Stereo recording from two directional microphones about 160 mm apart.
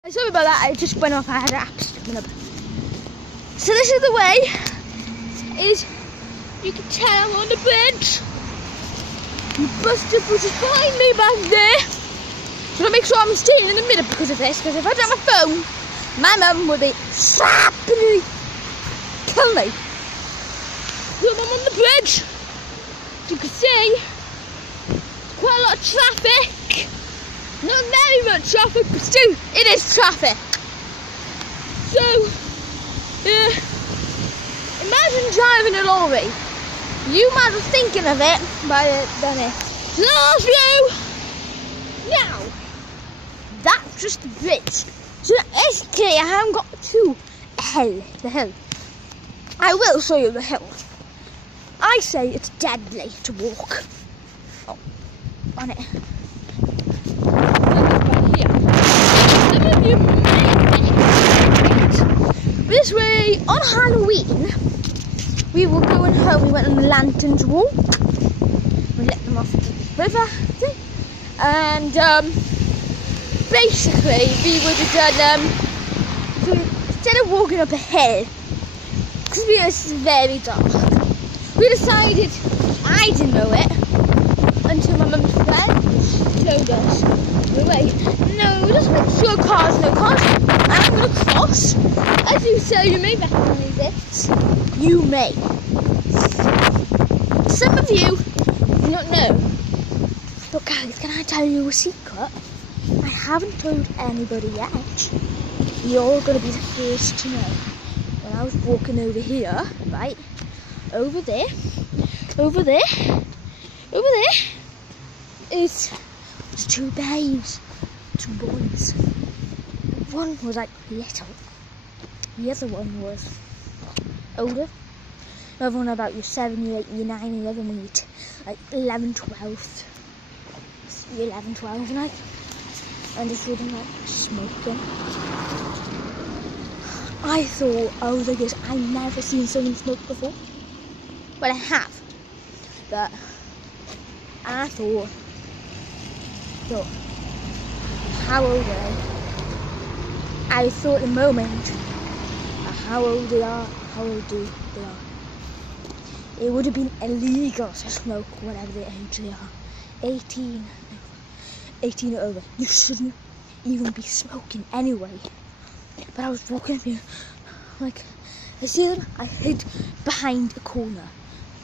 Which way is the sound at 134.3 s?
40° left (ahead or behind).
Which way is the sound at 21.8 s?
55° left (ahead or behind).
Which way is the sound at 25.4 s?
45° left (ahead or behind).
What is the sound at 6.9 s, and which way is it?
Speech, 40° left (ahead or behind).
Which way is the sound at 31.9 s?
50° left (ahead or behind).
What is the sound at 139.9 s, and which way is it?
Speech, 35° left (ahead or behind).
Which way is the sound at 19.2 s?
15° left (ahead or behind).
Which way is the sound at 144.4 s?
10° left (ahead or behind).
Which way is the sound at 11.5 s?
Centre (ahead or behind).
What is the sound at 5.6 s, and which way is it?
Speech, 20° left (ahead or behind).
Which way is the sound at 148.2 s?
5° left (ahead or behind).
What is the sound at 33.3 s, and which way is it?
Speech, 65° left (ahead or behind).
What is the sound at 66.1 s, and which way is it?
Speech, 20° left (ahead or behind).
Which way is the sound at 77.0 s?
5° left (ahead or behind).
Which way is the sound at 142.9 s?
15° left (ahead or behind).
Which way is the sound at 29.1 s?
Centre (ahead or behind).